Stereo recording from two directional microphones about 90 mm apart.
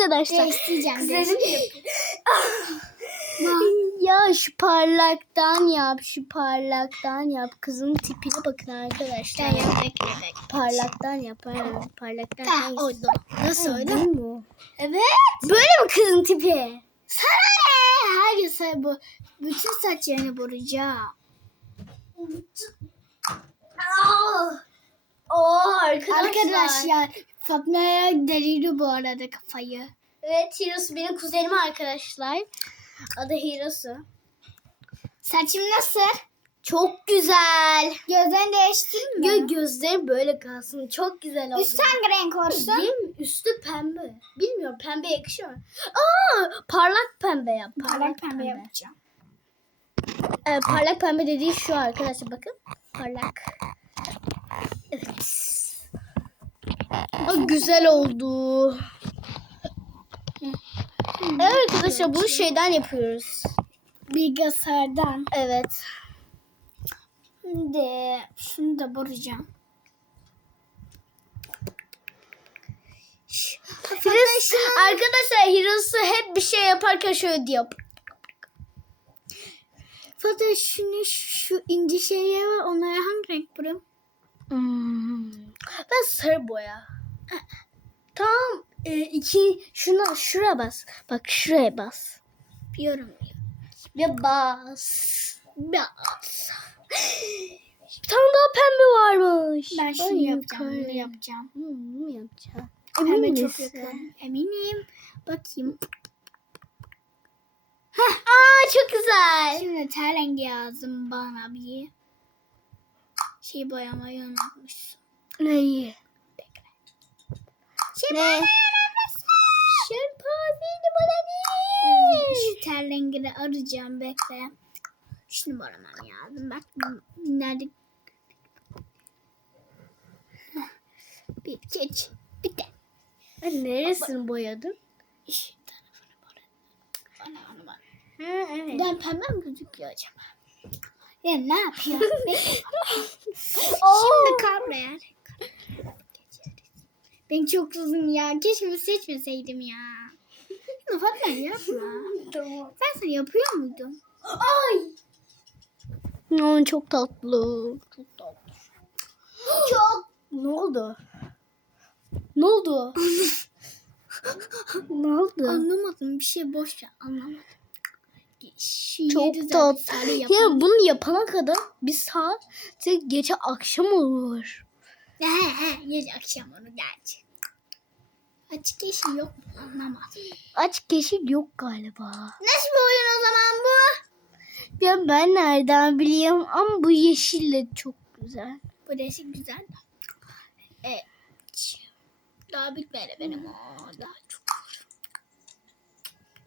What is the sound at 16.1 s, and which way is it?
A child's voice, 20° right (ahead or behind).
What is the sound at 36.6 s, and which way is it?
A child's voice, 10° right (ahead or behind).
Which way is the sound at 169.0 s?
5° right (ahead or behind).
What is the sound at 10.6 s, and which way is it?
A child's voice, 25° right (ahead or behind).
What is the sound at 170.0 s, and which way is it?
A child's voice, 20° left (ahead or behind).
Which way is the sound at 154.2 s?
40° right (ahead or behind).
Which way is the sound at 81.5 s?
90° right.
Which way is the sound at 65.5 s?
Centre (ahead or behind).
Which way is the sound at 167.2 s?
15° right (ahead or behind).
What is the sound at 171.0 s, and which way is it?
A woman's voice, 15° right (ahead or behind).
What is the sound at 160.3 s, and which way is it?
Speech, 35° left (ahead or behind).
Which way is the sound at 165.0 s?
35° right (ahead or behind).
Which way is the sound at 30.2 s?
Centre (ahead or behind).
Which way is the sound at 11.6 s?
30° right (ahead or behind).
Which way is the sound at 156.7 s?
5° right (ahead or behind).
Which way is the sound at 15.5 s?
5° right (ahead or behind).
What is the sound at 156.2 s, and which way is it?
Speech, 20° right (ahead or behind).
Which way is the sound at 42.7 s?
10° right (ahead or behind).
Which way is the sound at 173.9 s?
Centre (ahead or behind).